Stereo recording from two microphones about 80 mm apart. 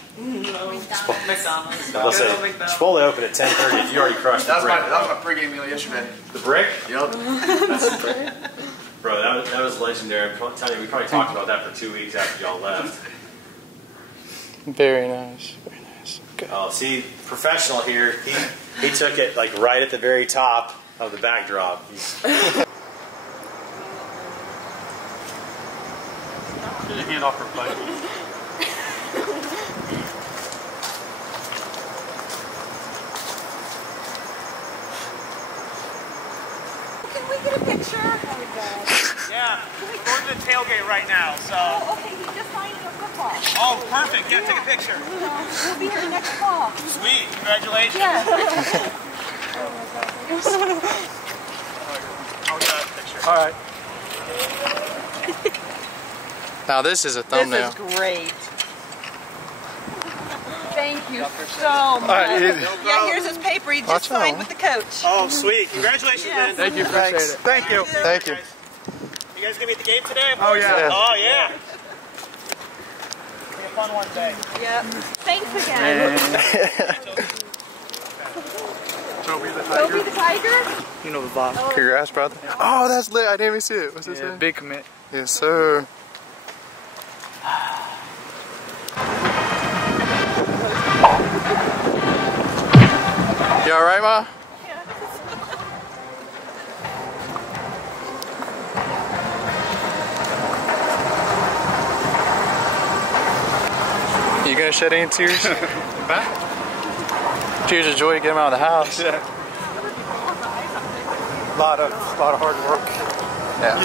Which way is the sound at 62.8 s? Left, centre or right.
Centre.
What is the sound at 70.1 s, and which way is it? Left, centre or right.
Speech, centre.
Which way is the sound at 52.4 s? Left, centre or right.
Centre.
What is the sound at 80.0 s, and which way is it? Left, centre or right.
Speech, left.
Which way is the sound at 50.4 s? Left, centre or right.
Right.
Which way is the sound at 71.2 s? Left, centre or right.
Left.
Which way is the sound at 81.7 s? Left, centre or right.
Left.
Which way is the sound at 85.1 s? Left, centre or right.
Left.